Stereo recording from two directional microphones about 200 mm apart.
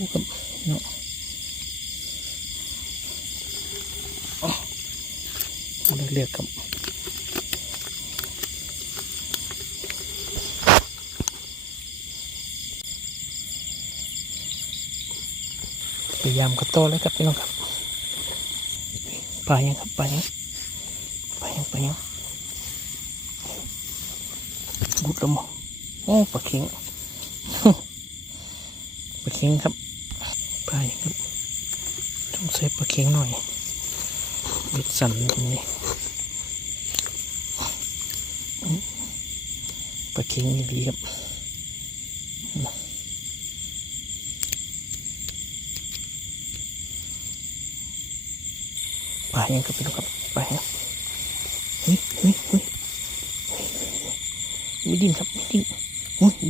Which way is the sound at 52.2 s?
15° right (ahead or behind).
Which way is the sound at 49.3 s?
15° right (ahead or behind).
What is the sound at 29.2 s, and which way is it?
Speech, 15° right (ahead or behind).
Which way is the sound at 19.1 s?
15° right (ahead or behind).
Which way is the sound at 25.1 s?
10° right (ahead or behind).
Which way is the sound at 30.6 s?
5° right (ahead or behind).